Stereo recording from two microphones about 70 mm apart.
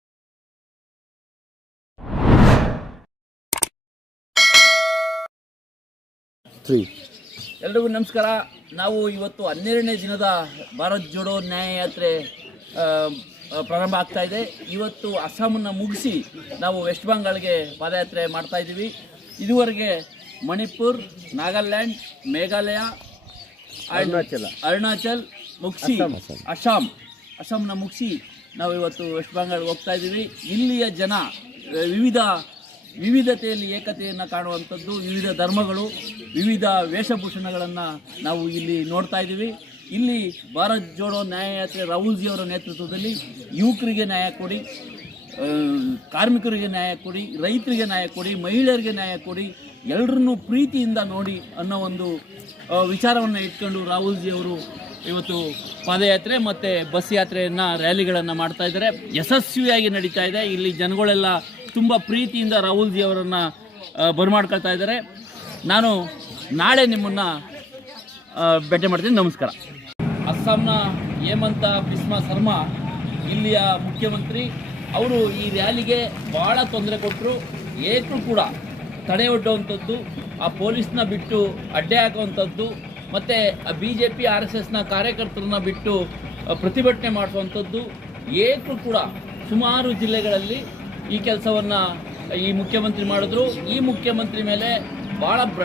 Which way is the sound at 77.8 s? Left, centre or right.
Right.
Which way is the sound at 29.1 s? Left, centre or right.
Right.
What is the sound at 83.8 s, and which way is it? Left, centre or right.
Speech, right.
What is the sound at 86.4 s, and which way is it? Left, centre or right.
Speech, right.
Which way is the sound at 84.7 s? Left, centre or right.
Right.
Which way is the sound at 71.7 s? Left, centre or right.
Right.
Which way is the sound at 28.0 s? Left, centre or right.
Right.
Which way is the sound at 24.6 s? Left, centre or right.
Right.